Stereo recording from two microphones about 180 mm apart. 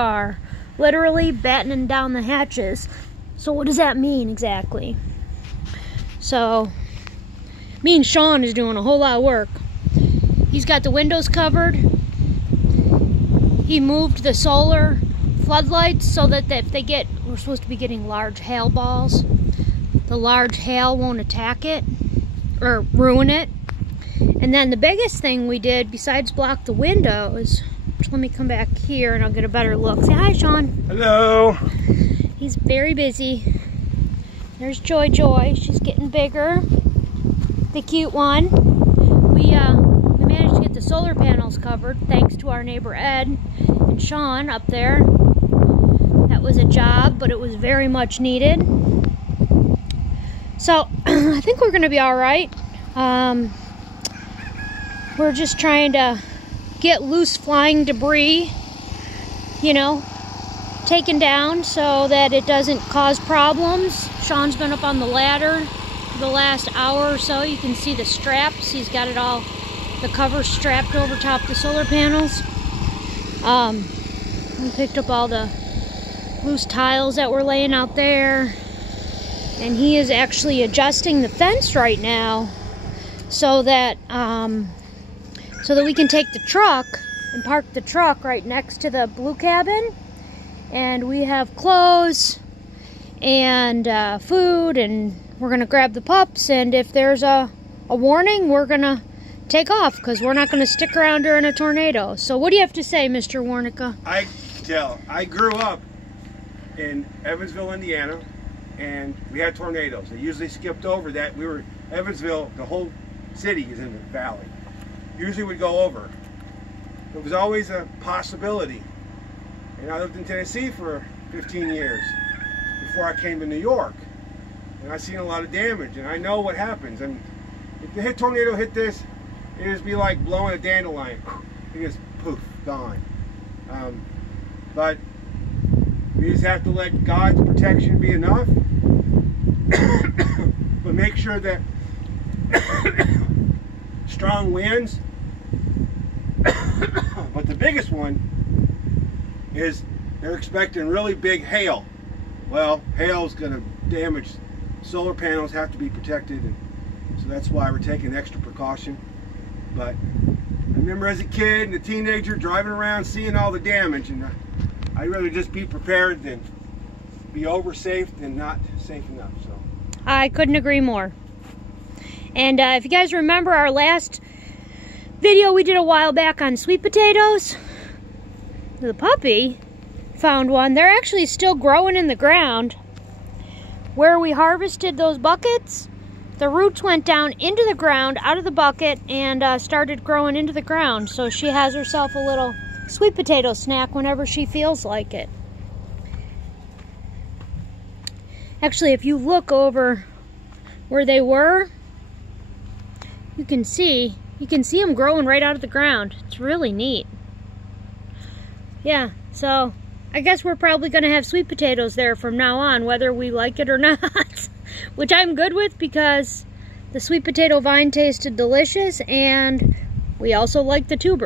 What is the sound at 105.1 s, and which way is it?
Speech, 20° left (ahead or behind).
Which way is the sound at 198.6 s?
20° right (ahead or behind).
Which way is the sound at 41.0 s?
5° right (ahead or behind).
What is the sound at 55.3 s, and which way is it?
Speech, 20° right (ahead or behind).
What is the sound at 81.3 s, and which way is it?
Speech, 10° left (ahead or behind).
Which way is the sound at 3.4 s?
10° left (ahead or behind).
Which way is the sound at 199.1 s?
10° right (ahead or behind).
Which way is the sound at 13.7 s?
15° right (ahead or behind).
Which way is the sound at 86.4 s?
15° left (ahead or behind).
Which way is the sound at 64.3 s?
20° right (ahead or behind).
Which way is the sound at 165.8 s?
5° right (ahead or behind).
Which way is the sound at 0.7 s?
10° right (ahead or behind).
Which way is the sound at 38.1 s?
Centre (ahead or behind).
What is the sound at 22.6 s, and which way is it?
Speech, 20° right (ahead or behind).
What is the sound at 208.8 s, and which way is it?
Speech, 10° right (ahead or behind).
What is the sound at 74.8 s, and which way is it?
Speech, 10° left (ahead or behind).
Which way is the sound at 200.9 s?
30° right (ahead or behind).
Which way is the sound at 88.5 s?
15° left (ahead or behind).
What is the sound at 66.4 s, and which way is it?
Speech, 35° right (ahead or behind).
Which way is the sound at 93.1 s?
10° left (ahead or behind).